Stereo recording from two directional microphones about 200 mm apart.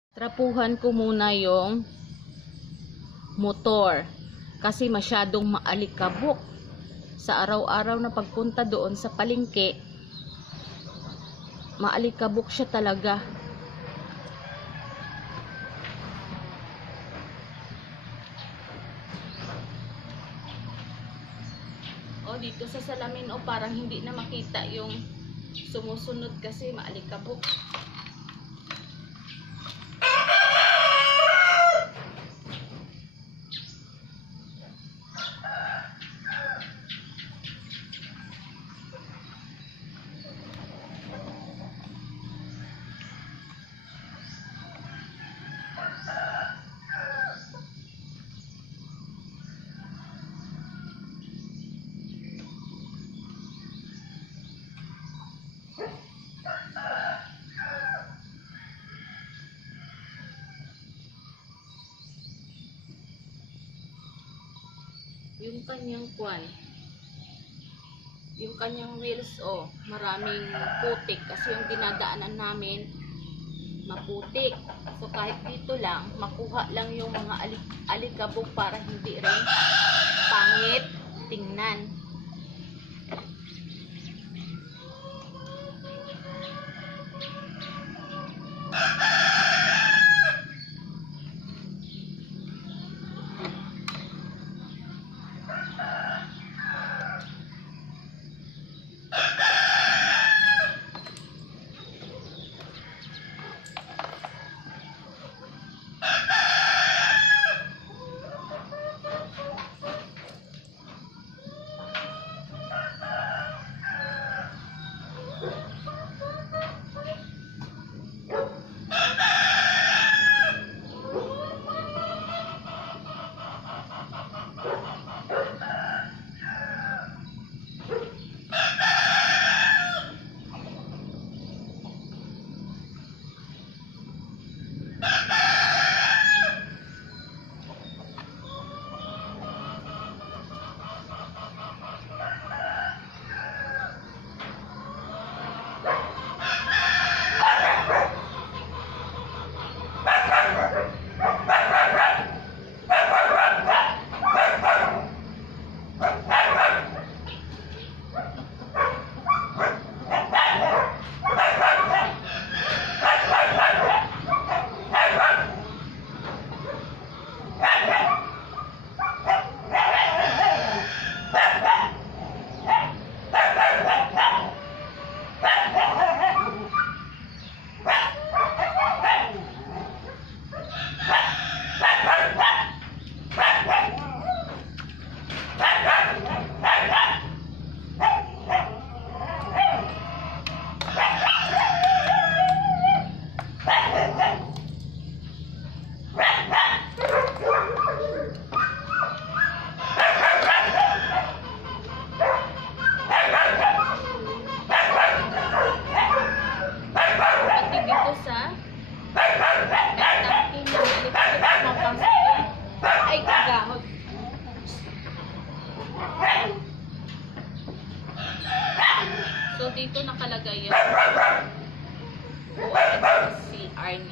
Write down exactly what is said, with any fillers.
Trapuhan ko muna yung motor kasi masyadong maalikabok sa araw-araw na pagpunta doon sa palengke. Maalikabok siya talaga. O dito sa salamin o parang hindi na makita yung sumusunod kasi maalikabok. Yung kanyang kwan, yung kanyang wheels, oh, maraming putik kasi yung dinadaanan namin maputik. So kahit dito lang, makuha lang yung mga alik alikabok para hindi rin pangit tingnan. So dito nakalagay yung C R niya.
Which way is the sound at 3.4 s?
25° left (ahead or behind).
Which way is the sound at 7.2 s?
20° left (ahead or behind).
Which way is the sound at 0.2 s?
20° left (ahead or behind).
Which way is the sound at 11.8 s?
20° left (ahead or behind).